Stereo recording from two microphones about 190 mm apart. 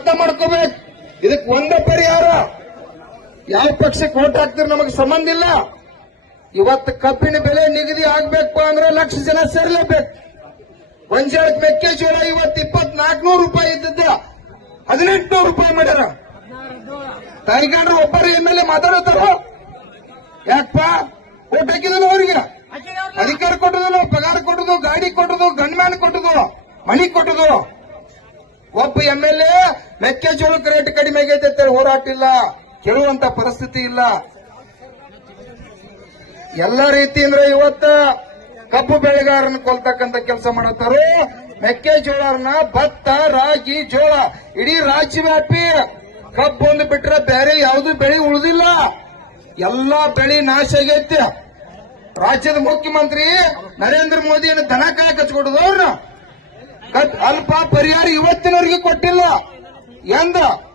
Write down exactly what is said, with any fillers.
ಅರ್ಥ ಮಾಡ್ಕೋಬೇಕು. ಇದಕ್ಕೆ ಒಂದೇ ಪರಿಹಾರ, ಯಾವ ಪಕ್ಷಕ್ಕೆ ವೋಟ್ ಹಾಕ್ತಿರೋ ನಮಗೆ ಸಂಬಂಧ ಇಲ್ಲ. ಇವತ್ತು ಕಬ್ಬಿನ ಬೆಲೆ ನಿಗದಿ ಆಗ್ಬೇಕು ಅಂದ್ರೆ ಲಕ್ಷ ಜನ ಸೇರ್ಲೇಬೇಕು. ಗೊಂಜಾಳಕ್ಕೆ ಮೆಕ್ಕೆಜೋಳ ಇವತ್ತು ಇಪ್ಪತ್ನಾಲ್ಕನೂರು ರೂಪಾಯಿ ಇದ್ದದ್ದ ಹದಿನೆಂಟುನೂರು ರೂಪಾಯಿ ಮಾಡ್ಯಾರ. ತಾಯಿಗಾರರು ಒಬ್ಬರು ಎಂ ಎಲ್ ಎ ಮಾತಾಡತಾರ, ಯಾಕಪ್ಪ ವೋಟ್ ಹಾಕಿದ್ರು ಅವ್ರಿಗೆ ಅಧಿಕಾರ ಕೊಟ್ಟದು, ಪಗಾರ ಕೊಟ್ಟದು, ಗಾಡಿ ಕೊಟ್ಟದು, ಗನ್ಮ್ಯಾನ್ ಕೊಟ್ಟದು, ಮನಿ ಕೊಟ್ಟದು. ಒಬ್ಬ ಎಂ ಎಲ್ ಎ ಮೆಕ್ಕೆಜೋಳಕ್ಕೆ ರೇಟ್ ಕಡಿಮೆ ಆಗೈತೆ ಹೋರಾಟ ಇಲ್ಲ, ಕೇಳುವಂತ ಪರಿಸ್ಥಿತಿ ಇಲ್ಲ. ಎಲ್ಲ ರೀತಿಯಿಂದ ಇವತ್ತ ಕಬ್ಬು ಬೆಳೆಗಾರನ ಕೊಲ್ತಕ್ಕಂತ ಕೆಲಸ ಮಾಡತ್ತಾರು. ಮೆಕ್ಕೆಜೋಳನ, ಭತ್ತ, ರಾಗಿ, ಜೋಳ ಇಡೀ ರಾಜ್ಯವ್ಯಾಪಿ ಕಬ್ಬು ಒಂದು ಬಿಟ್ರೆ ಬೇರೆ ಯಾವುದು ಬೆಳೆ ಉಳಿದಿಲ್ಲ. ಎಲ್ಲಾ ಬೆಳೆ ನಾಶ ಆಗೈತೆ. ರಾಜ್ಯದ ಮುಖ್ಯಮಂತ್ರಿ ನರೇಂದ್ರ ಮೋದಿಯನ್ನು ದನ ಕಾಯ ಕಚ್ಕೊಡೋದು ಅವ್ರನ್ನ ಅಲ್ಪ ಪರಿಹಾರ ಇವತ್ತಿನವರೆಗೆ ಕೊಟ್ಟಿಲ್ಲ. ಎಂದ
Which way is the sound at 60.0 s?
60° right (ahead or behind).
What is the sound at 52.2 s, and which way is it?
A man's voice, 60° right (ahead or behind).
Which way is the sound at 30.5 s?
55° right (ahead or behind).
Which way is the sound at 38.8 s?
60° right (ahead or behind).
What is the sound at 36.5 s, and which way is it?
A man's voice, 60° right (ahead or behind).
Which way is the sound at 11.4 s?
55° right (ahead or behind).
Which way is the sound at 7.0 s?
55° right (ahead or behind).